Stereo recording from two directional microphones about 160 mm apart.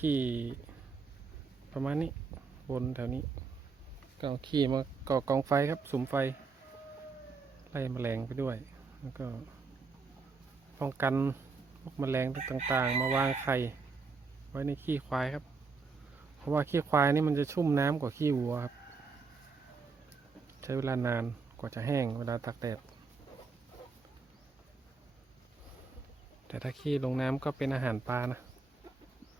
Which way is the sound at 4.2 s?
30° right (ahead or behind).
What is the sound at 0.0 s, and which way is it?
Speech, 10° right (ahead or behind).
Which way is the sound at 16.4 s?
15° right (ahead or behind).